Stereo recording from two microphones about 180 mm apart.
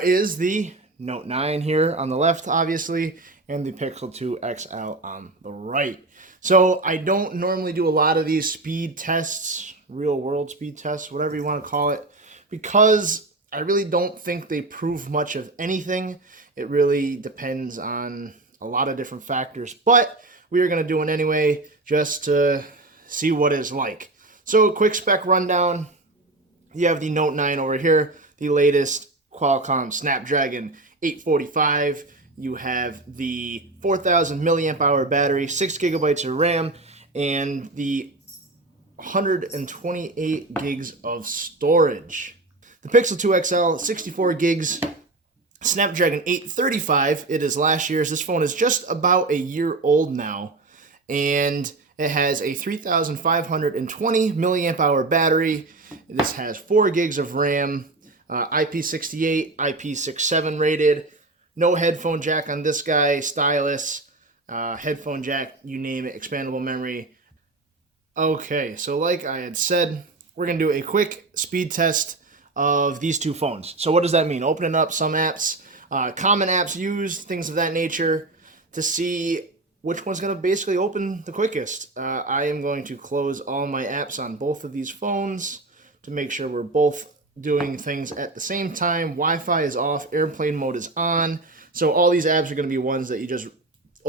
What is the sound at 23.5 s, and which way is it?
Speech, 45° right (ahead or behind).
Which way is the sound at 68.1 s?
45° right (ahead or behind).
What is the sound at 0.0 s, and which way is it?
A man's voice, 50° right (ahead or behind).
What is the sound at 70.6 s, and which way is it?
Speech, 50° right (ahead or behind).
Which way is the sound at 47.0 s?
45° right (ahead or behind).